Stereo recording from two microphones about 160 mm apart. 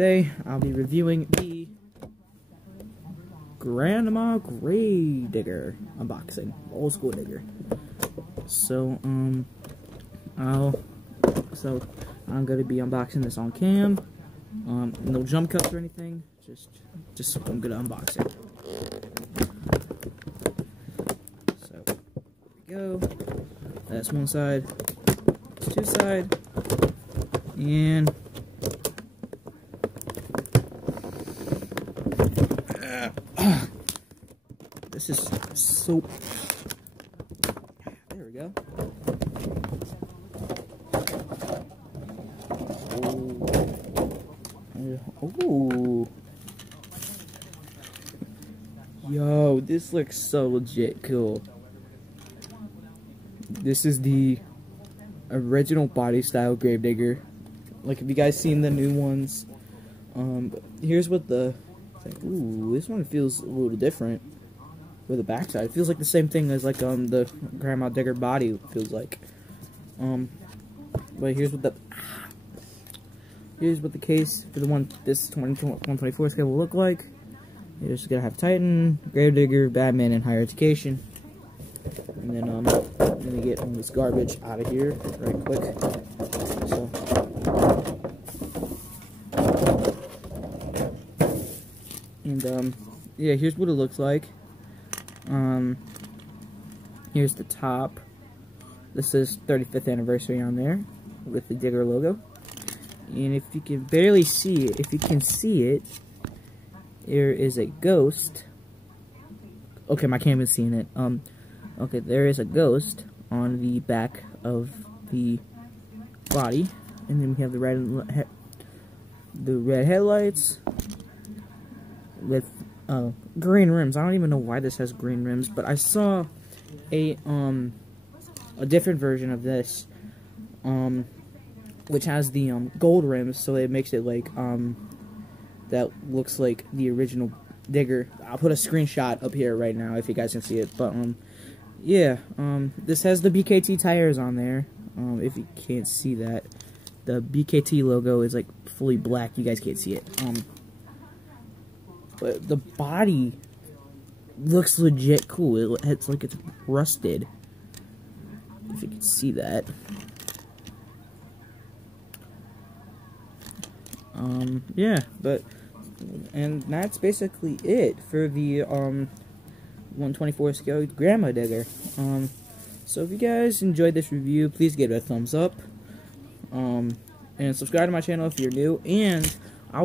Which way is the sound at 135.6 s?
5° left (ahead or behind).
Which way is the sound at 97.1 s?
10° left (ahead or behind).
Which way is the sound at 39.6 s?
30° right (ahead or behind).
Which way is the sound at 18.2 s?
10° right (ahead or behind).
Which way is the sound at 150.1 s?
5° right (ahead or behind).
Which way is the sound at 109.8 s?
10° left (ahead or behind).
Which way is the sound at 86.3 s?
15° right (ahead or behind).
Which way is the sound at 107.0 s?
10° left (ahead or behind).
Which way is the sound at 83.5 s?
15° right (ahead or behind).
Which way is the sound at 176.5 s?
Centre (ahead or behind).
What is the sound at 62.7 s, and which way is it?
Speech, 5° right (ahead or behind).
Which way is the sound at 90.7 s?
55° right (ahead or behind).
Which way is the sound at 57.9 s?
Centre (ahead or behind).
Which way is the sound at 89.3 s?
25° right (ahead or behind).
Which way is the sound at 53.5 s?
5° left (ahead or behind).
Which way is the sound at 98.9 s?
10° left (ahead or behind).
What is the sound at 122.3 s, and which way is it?
Speech, 10° left (ahead or behind).